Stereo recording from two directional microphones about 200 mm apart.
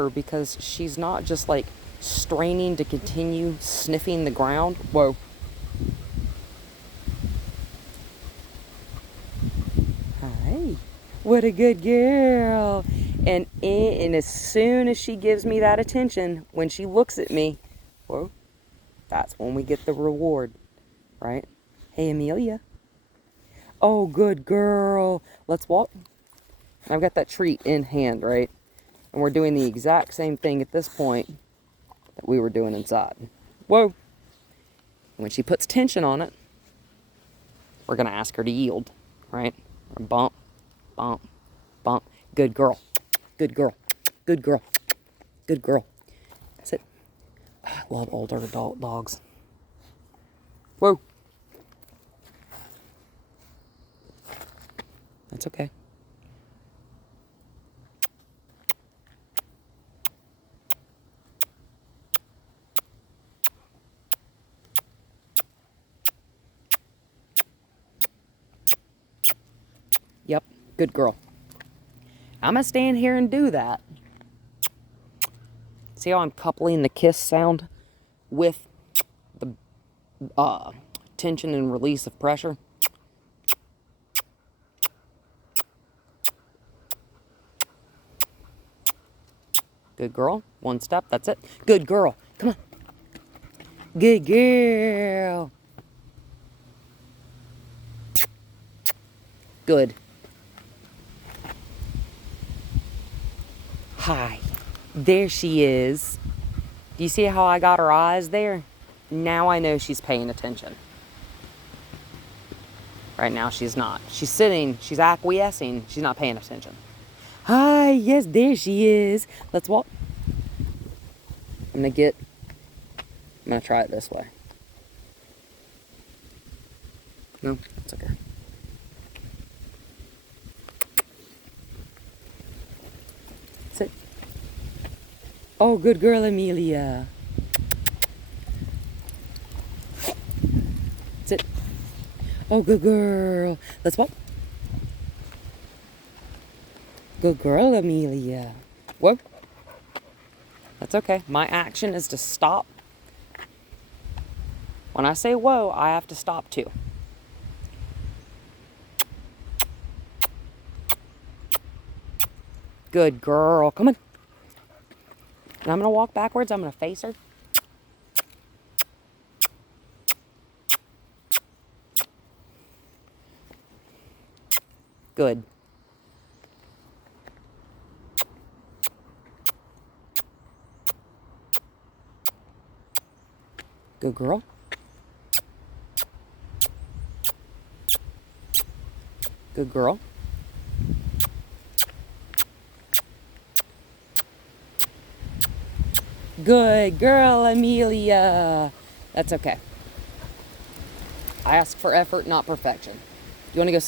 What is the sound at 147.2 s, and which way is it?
Speech, 50° right (ahead or behind).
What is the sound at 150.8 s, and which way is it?
Speech, 25° right (ahead or behind).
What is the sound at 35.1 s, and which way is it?
Speech, 40° right (ahead or behind).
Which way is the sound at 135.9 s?
45° right (ahead or behind).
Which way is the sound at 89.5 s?
30° right (ahead or behind).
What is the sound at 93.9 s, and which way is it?
Speech, 35° right (ahead or behind).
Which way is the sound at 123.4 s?
55° right (ahead or behind).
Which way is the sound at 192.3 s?
50° left (ahead or behind).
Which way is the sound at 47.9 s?
45° right (ahead or behind).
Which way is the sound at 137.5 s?
55° right (ahead or behind).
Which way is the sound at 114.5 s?
35° right (ahead or behind).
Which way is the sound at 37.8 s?
30° right (ahead or behind).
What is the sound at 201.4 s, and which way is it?
Speech, 40° right (ahead or behind).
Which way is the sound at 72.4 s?
35° right (ahead or behind).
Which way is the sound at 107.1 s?
35° right (ahead or behind).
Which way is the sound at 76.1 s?
35° right (ahead or behind).